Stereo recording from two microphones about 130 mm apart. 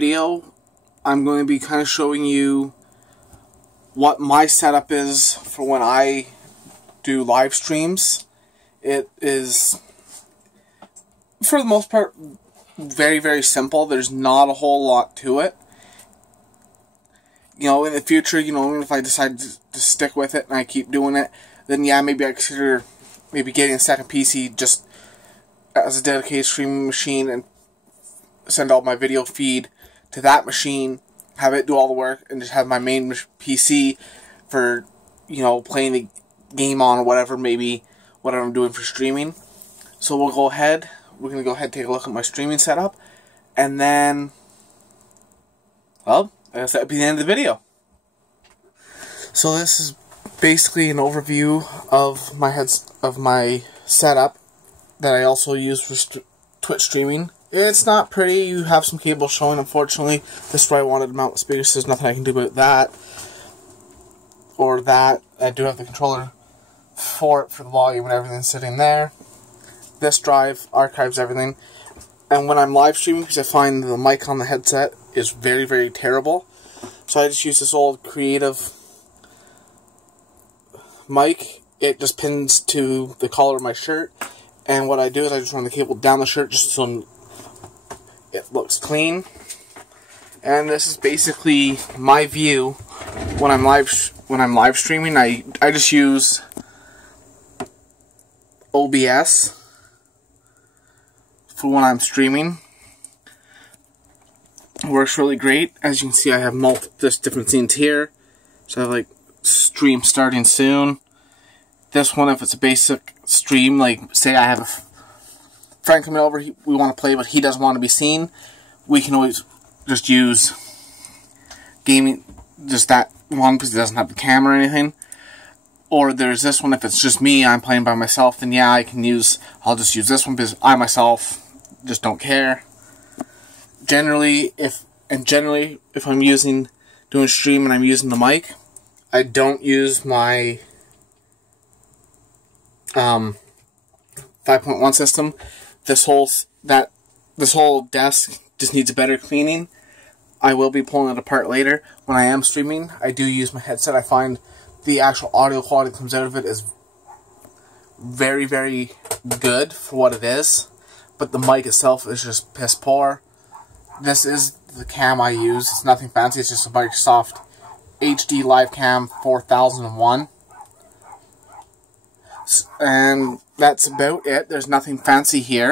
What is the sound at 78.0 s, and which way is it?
Speech, 35° left (ahead or behind).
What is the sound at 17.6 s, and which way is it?
Speech, centre (ahead or behind).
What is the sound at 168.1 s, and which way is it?
Speech, 40° left (ahead or behind).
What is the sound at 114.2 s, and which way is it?
Speech, 20° left (ahead or behind).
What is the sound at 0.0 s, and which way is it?
Speech, 5° left (ahead or behind).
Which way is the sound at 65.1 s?
40° left (ahead or behind).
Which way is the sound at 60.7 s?
45° left (ahead or behind).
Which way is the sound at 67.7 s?
40° left (ahead or behind).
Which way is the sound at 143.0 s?
25° left (ahead or behind).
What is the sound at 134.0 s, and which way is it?
Speech, 40° left (ahead or behind).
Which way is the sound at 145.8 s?
55° left (ahead or behind).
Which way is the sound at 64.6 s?
40° left (ahead or behind).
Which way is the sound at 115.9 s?
35° left (ahead or behind).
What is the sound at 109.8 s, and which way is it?
Speech, centre (ahead or behind).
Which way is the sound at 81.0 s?
45° left (ahead or behind).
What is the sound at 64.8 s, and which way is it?
Speech, 55° left (ahead or behind).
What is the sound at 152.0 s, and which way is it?
Speech, 30° right (ahead or behind).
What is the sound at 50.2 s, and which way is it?
Speech, 25° left (ahead or behind).